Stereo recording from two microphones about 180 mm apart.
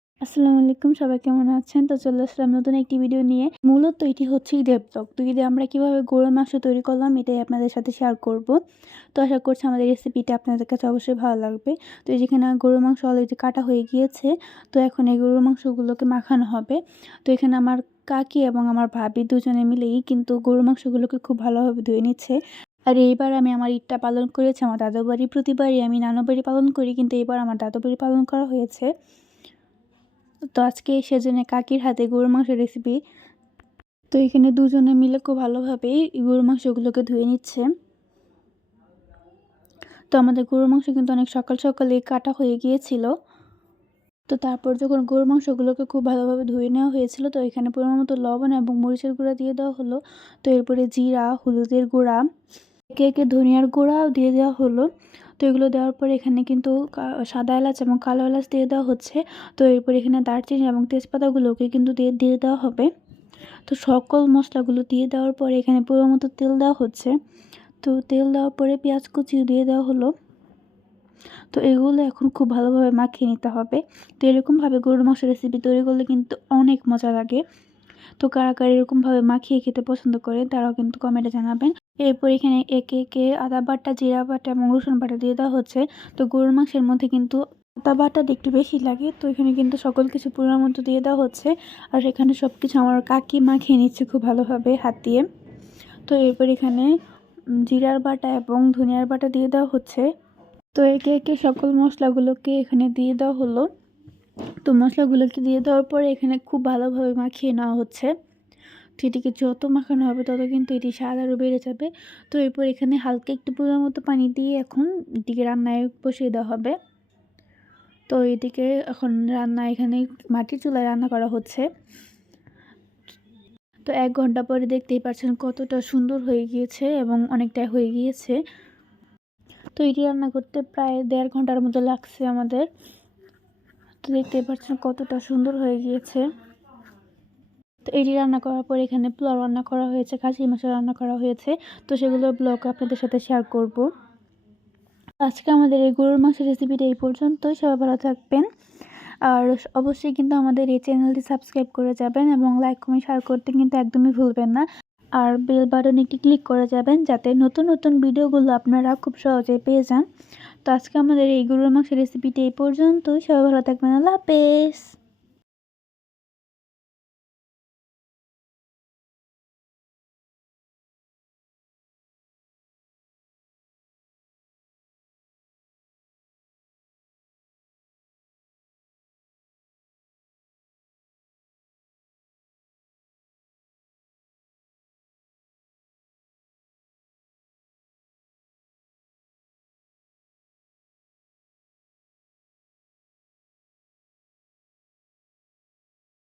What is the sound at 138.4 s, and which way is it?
Speech, 30° right (ahead or behind).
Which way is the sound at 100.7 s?
40° right (ahead or behind).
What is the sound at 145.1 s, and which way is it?
Speech, 35° right (ahead or behind).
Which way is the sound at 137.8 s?
10° right (ahead or behind).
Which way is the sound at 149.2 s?
Centre (ahead or behind).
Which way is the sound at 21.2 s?
10° left (ahead or behind).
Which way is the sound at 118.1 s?
10° left (ahead or behind).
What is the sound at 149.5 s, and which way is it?
Speech, 15° right (ahead or behind).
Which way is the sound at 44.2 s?
10° right (ahead or behind).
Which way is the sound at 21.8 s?
15° left (ahead or behind).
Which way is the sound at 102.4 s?
10° right (ahead or behind).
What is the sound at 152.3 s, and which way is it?
Speech, 15° right (ahead or behind).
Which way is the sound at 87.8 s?
15° left (ahead or behind).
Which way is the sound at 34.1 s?
15° right (ahead or behind).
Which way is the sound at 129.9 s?
Centre (ahead or behind).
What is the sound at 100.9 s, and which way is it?
Speech, 20° right (ahead or behind).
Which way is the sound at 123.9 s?
5° right (ahead or behind).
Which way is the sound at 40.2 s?
Centre (ahead or behind).